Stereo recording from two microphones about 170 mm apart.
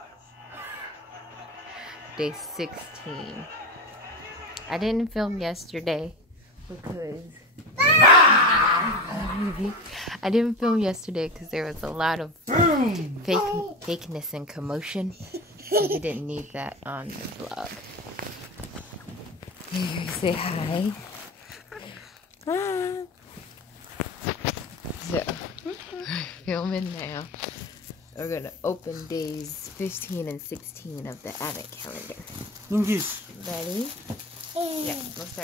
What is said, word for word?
Day sixteen. I didn't film yesterday because I didn't film yesterday because there was a lot of fake fakeness and commotion. So we didn't need that on the vlog. Say hi. Ah. So filming now. We're gonna open days fifteen and sixteen of the Advent calendar. Ready? Yeah, we'll start.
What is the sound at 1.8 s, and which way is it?
Speech, 5° right (ahead or behind).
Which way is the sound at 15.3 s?
65° right (ahead or behind).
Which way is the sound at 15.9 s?
10° right (ahead or behind).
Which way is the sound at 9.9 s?
Centre (ahead or behind).